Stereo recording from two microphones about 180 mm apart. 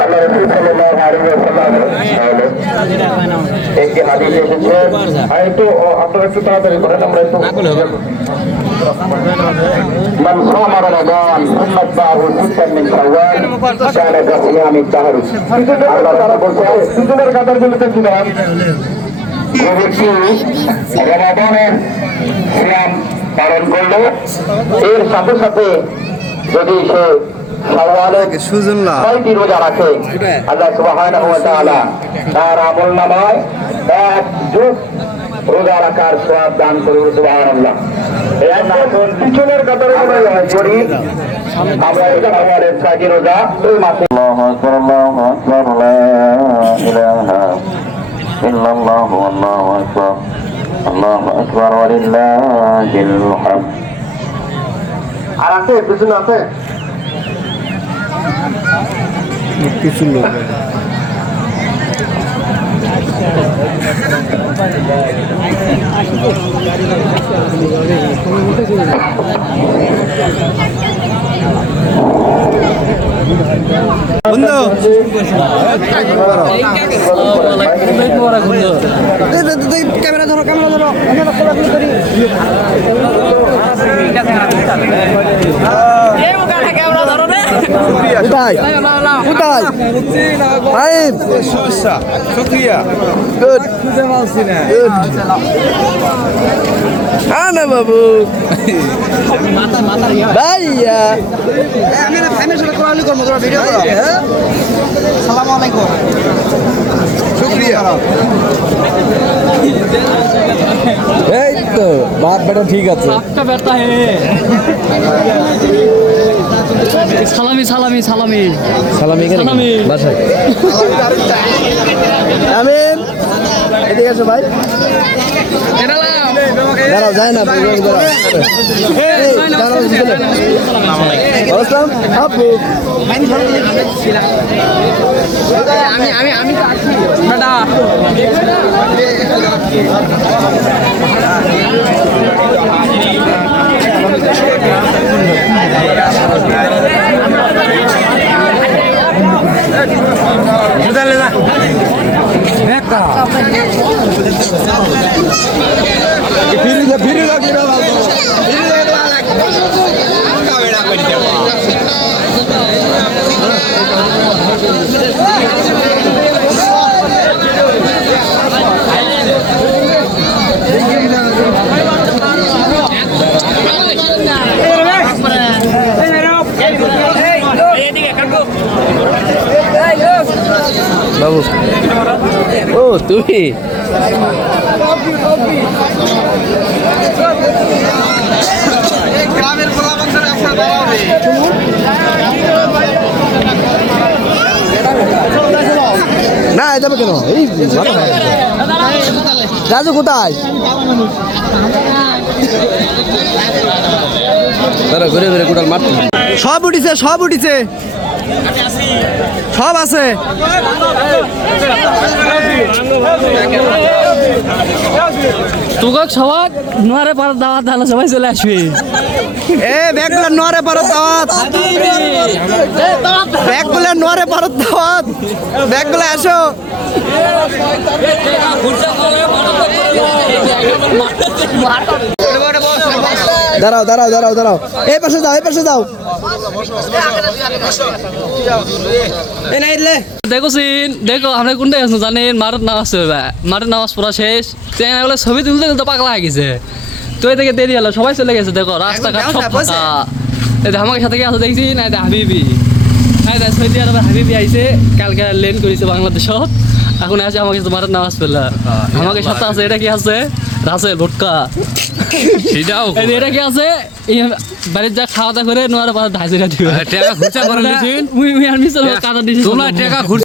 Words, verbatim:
একটি হাদিস এসেছে, আর একটু আপনারা একটু তাড়াতাড়ি করেন, আমরা একটু মান সামা রমাদান সুন্নাত বাহু সিত্তান মিন শাওয়াল কানা কাসিয়ামিদ দাহর। আল্লাহ তাআলা বলছে সুজনের কাতার বলতে দিলাম যে ব্যক্তি রমাদানের সিয়াম পালন করলো, এর সাথে সাথে যদি সে শাওয়ালের ছয়টি রোজা রাখে, আল্লাহ সুবহানাহু ওয়া তাআলা তার আমলনামায় এক যুগ রোজা রাখার সওয়াব দান করবে। সুবহানাল্লাহ। এখন পিছনের কাতারে করি আমরা শাওয়ালের ছয়টি রোজা এই মাসে। আল্লাহু আকবার, আল্লাহু আকবার, লা ইলাহা ইল্লাল্লাহ, আল্লাহু আকবার, আল্লাহু আকবার, ওয়া লিল্লাহিল হামদ। আর আছে পিছনে আছে কিছু লোক বন্ধু ক্যামেরা ধরো, ক্যামেরা ধরো, কোথায় কোথায় ভাই সমস্যা শুকরিয়া গুড খুঁজে পাচ্ছি না হ্যাঁ না বাবু ভাইয়া আমি না ফ্যামিলির সাথে কোলাকুলি করব, তোরা ভিডিও করো। আসসালামু আলাইকুম, শুকরিয়া। এই তো বাত বেটা ঠিক আছে, आपका बेटा है সালামি সালামি সালামি সালামি সালামি বাসায় আমিন এদিকে আসো ভাই, দাঁড়াও যায় না আপু আমি আমি আমি বেটা বাবু ও তুমি গ্রামের পোলাপানদের একসাথে বাড়াবে না, যাবে কেন? এই রাজু কোথায়? তারা ঘুরে ঘুরে কোটাল মারতে সব উঠিছে, সব উঠিছে, সব আছে। তোকে সবাই নোয়ারে পাড়ার দাওয়াত তাহলে সবাই চলে আসবি। এ ব্যাগগুলো নোয়ারে পাড়ার দাওয়াত, ব্যাগগুলো নোয়ারে পাড়ার দাওয়াত, ব্যাগগুলো আসো। দাঁড়াও দাঁড়াও দাঁড়াও দাঁড়াও, এই পাশে যাও, এই পাশে যাও। দেখো সিন দেখো, আমরা কোনটা আছো জানেন? মারের নামাজ চলবে, মারের নামাজ পড়া শেষ, বলে ছবি তুলতে তুলতে পাগলা হয়ে গেছে। তো এই থেকে দেরি হলো, সবাই চলে গেছে। দেখো রাস্তাঘাট সব ফাঁকা। এই আমার সাথে কি আছে দেখছি না? হাবিবি, হ্যাঁ সৌদি আরবে হাবিবি আইছে, কালকে লেন করেছে বাংলাদেশত, এখন আছে আমাকে মারের নামাজ পড়লা। আমাকে সাথে আছে এটা কি আছে? রাসেল ভোটকা, সেটাও এটা কি আছে? বাড়ির যা খাওয়া দাওয়া করে নোয়ার ঢাইছে না, টাকা খরচা করে নিছেন, মুই আমি মিছল কাটা দিছি, তোমরা টাকা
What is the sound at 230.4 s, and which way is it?
Speech, 30° left (ahead or behind).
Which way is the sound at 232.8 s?
10° left (ahead or behind).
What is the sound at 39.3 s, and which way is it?
A man's voice, 30° right (ahead or behind).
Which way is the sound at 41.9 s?
35° right (ahead or behind).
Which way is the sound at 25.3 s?
Centre (ahead or behind).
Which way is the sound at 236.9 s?
10° left (ahead or behind).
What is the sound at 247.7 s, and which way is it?
A man's voice, 5° left (ahead or behind).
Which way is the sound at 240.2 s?
Centre (ahead or behind).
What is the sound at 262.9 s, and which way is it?
A man's voice, 25° left (ahead or behind).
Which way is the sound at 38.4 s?
45° right (ahead or behind).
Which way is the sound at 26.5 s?
10° right (ahead or behind).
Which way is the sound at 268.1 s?
40° left (ahead or behind).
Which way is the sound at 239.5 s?
40° left (ahead or behind).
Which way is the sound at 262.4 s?
Centre (ahead or behind).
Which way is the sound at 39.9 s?
15° right (ahead or behind).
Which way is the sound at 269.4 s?
25° left (ahead or behind).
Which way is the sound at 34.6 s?
40° right (ahead or behind).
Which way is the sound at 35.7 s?
50° right (ahead or behind).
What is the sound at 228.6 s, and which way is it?
Speech, 35° left (ahead or behind).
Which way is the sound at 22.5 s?
70° left (ahead or behind).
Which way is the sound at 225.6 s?
Centre (ahead or behind).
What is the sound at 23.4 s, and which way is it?
Speech, 60° left (ahead or behind).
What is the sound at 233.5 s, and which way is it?
A man's voice, 20° left (ahead or behind).